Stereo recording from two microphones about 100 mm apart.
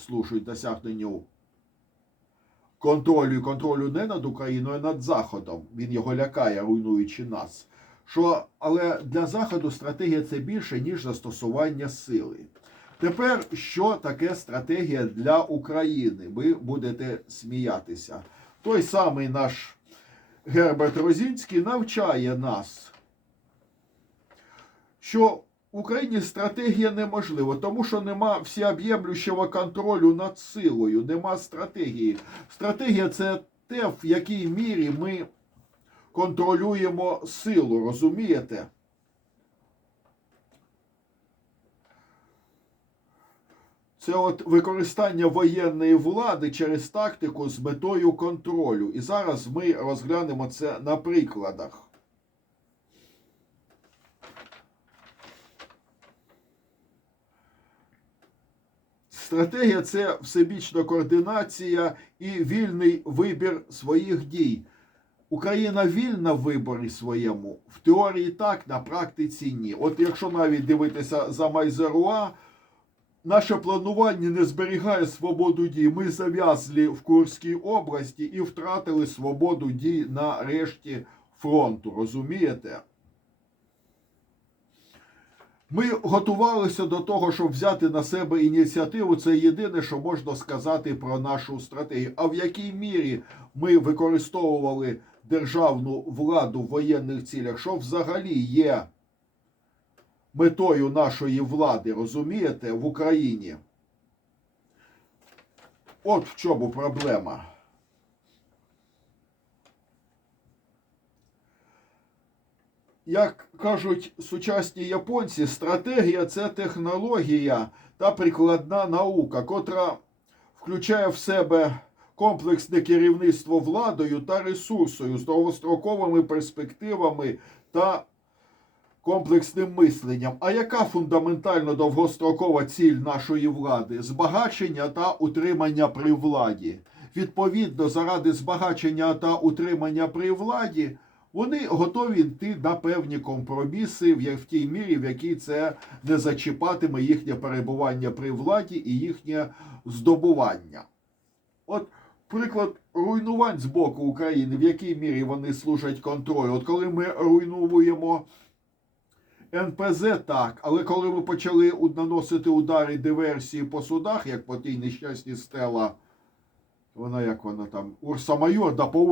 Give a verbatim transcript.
служать досягненню контролю і контролю не над Україною, а над Заходом. Він його лякає, руйнуючи нас. Що, але для Заходу стратегія – це більше, ніж застосування сили. Тепер, що таке стратегія для України? Ви будете сміятися. Той самий наш Герберт Розінський навчає нас, що в Україні стратегія неможлива, тому що нема всеоб'ємлющого контролю над силою, нема стратегії. Стратегія – це те, в якій мірі ми контролюємо силу, розумієте? Це от використання воєнної влади через тактику з метою контролю. І зараз ми розглянемо це на прикладах. Стратегія – це всебічна координація і вільний вибір своїх дій. Україна вільна в виборі своєму? В теорії так, на практиці ні. От якщо навіть дивитися за Майзеруа, наше планування не зберігає свободу дій. Ми зав'язли в Курській області і втратили свободу дій на решті фронту, розумієте? Ми готувалися до того, щоб взяти на себе ініціативу. Це єдине, що можна сказати про нашу стратегію. А в якій мірі ми використовували державну владу в воєнних цілях, що взагалі є метою нашої влади, розумієте, в Україні? От в чому проблема. Як кажуть сучасні японці, стратегія – це технологія та прикладна наука, котра включає в себе комплексне керівництво владою та ресурсою з довгостроковими перспективами та комплексним мисленням. А яка фундаментально довгострокова ціль нашої влади? Збагачення та утримання при владі. Відповідно, заради збагачення та утримання при владі вони готові йти на певні компроміси в тій мірі, в якій це не зачіпатиме їхнє перебування при владі і їхнє здобування. От приклад руйнувань з боку України, в якій мірі вони служать контролю. От коли ми руйнуємо ен пе зет, так, але коли ми почали наносити удари диверсії по судах, як по тій нещасній Стела, вона як вона там, Урса Майор, да, по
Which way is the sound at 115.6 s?
10° left (ahead or behind).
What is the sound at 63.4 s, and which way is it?
Speech, 10° left (ahead or behind).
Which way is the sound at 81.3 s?
45° right (ahead or behind).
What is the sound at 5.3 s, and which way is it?
A man's voice, 45° right (ahead or behind).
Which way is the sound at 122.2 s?
45° right (ahead or behind).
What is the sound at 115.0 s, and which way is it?
Speech, 50° right (ahead or behind).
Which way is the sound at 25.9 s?
15° left (ahead or behind).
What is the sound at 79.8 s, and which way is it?
Speech, 10° left (ahead or behind).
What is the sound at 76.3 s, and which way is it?
Speech, 10° left (ahead or behind).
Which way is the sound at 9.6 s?
40° right (ahead or behind).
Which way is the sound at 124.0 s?
50° right (ahead or behind).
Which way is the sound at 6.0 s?
10° left (ahead or behind).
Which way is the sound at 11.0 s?
15° left (ahead or behind).